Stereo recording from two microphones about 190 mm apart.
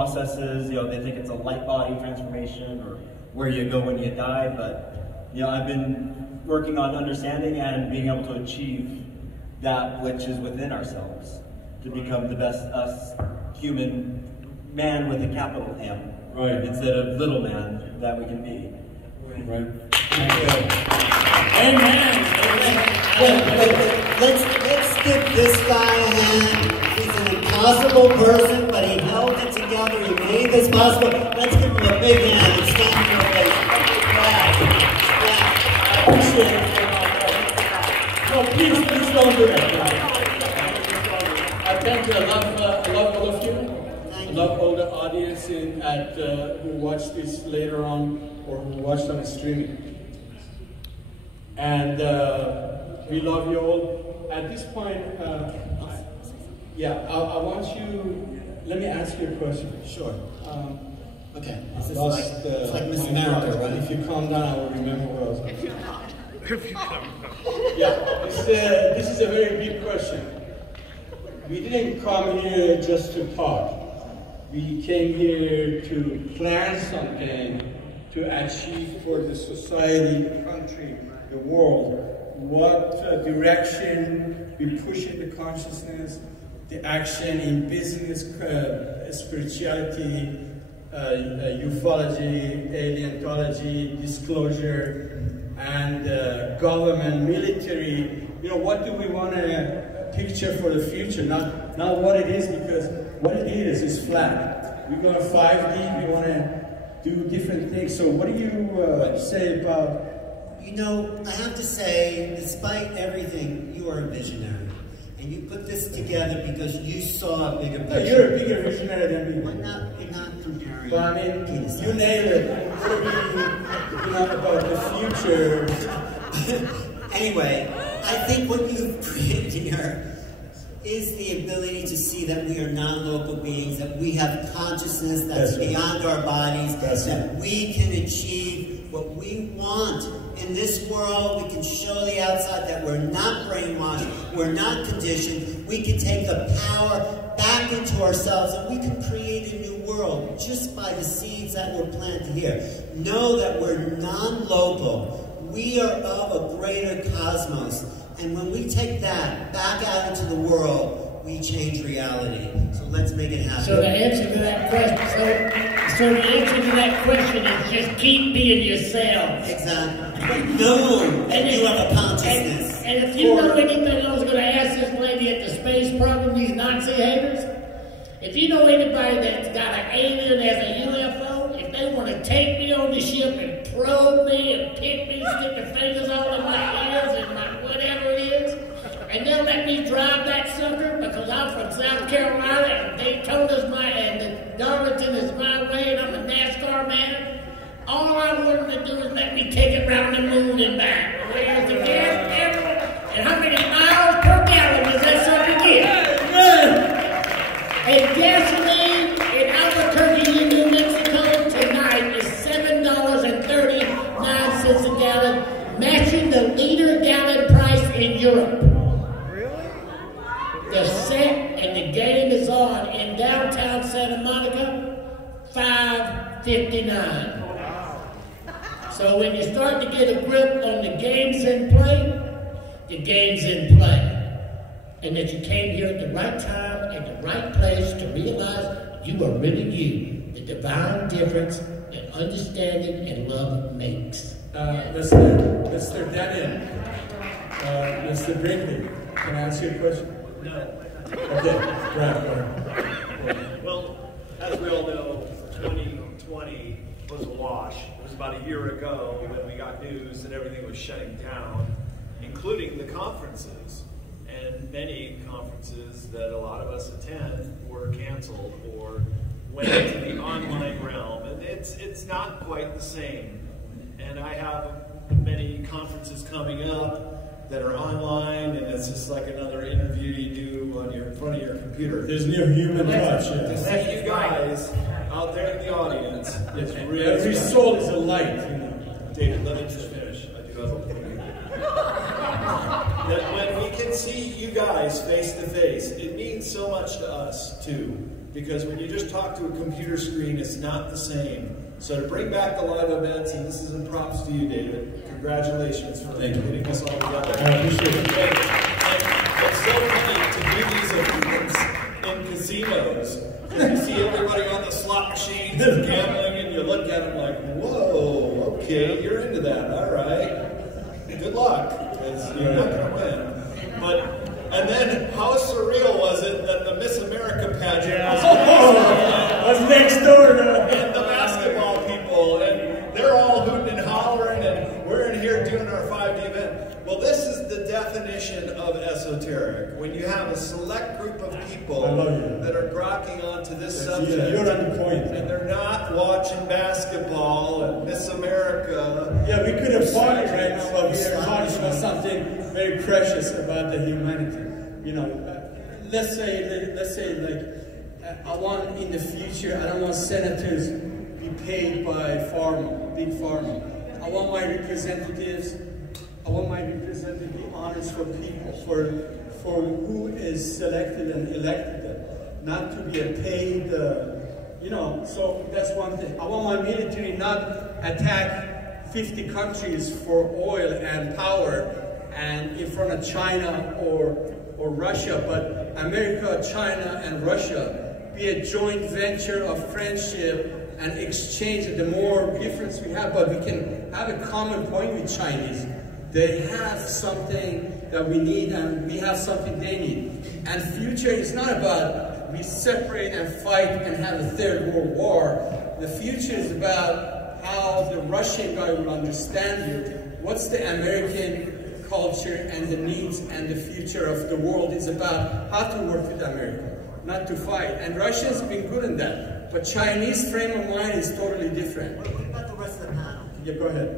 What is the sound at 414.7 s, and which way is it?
A man's voice, 65° left (ahead or behind).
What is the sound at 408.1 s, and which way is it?
A man's voice, 65° left (ahead or behind).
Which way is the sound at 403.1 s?
65° left (ahead or behind).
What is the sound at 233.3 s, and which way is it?
Music, 70° left (ahead or behind).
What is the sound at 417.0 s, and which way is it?
A man's voice, 65° left (ahead or behind).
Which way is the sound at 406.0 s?
65° left (ahead or behind).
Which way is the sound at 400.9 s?
65° left (ahead or behind).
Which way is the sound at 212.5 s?
70° left (ahead or behind).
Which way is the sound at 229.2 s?
70° left (ahead or behind).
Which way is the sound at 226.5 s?
70° left (ahead or behind).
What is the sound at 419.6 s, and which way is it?
A man's voice, 65° left (ahead or behind).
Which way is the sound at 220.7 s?
70° left (ahead or behind).